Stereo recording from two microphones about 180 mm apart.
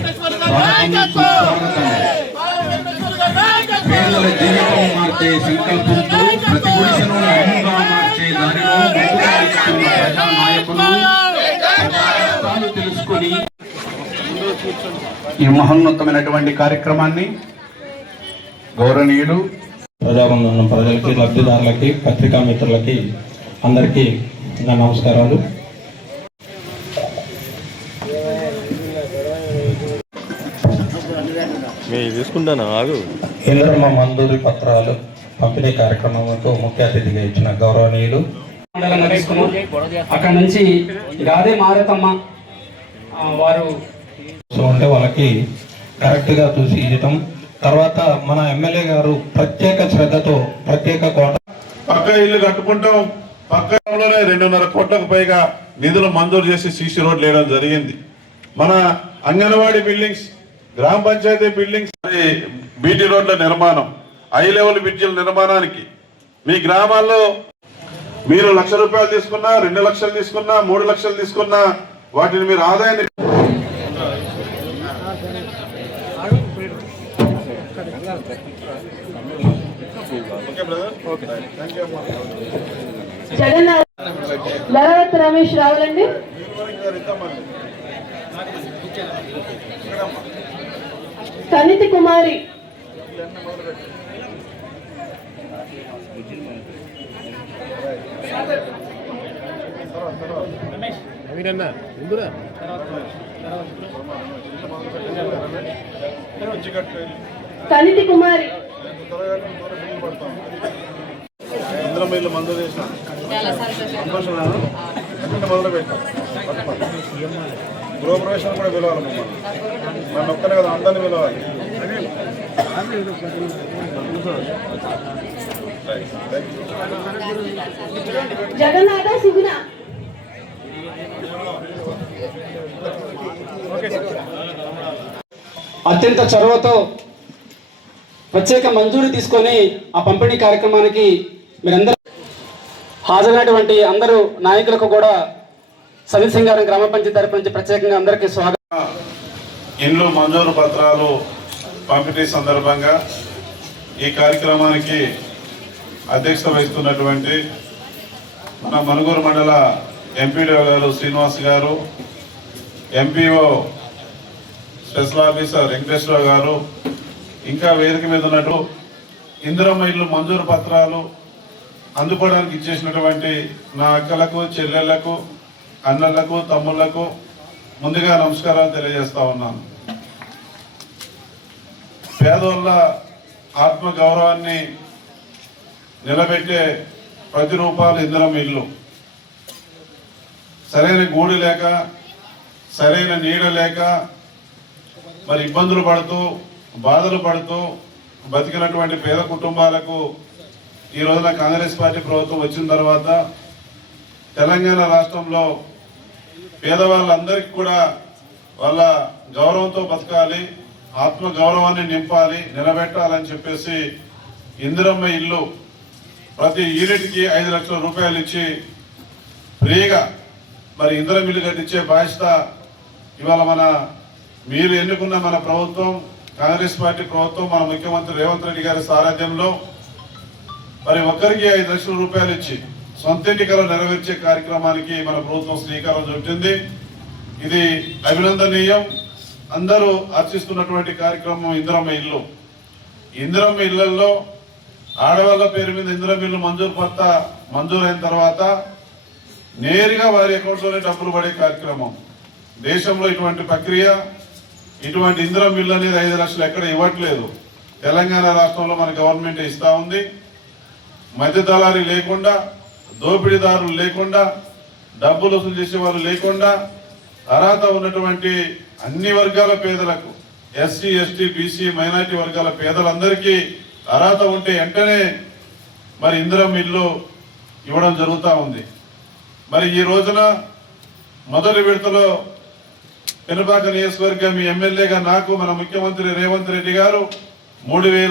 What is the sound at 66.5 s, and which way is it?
A man's voice, 40° right (ahead or behind).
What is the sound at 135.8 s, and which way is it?
Speech, 35° right (ahead or behind).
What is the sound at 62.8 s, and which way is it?
A man's voice, 35° right (ahead or behind).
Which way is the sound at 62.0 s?
35° right (ahead or behind).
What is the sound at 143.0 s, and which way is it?
Speech, 30° right (ahead or behind).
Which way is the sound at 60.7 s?
30° right (ahead or behind).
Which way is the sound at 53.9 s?
55° right (ahead or behind).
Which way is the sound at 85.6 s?
40° left (ahead or behind).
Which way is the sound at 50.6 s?
45° left (ahead or behind).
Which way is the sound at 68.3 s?
10° right (ahead or behind).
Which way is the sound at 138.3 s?
40° right (ahead or behind).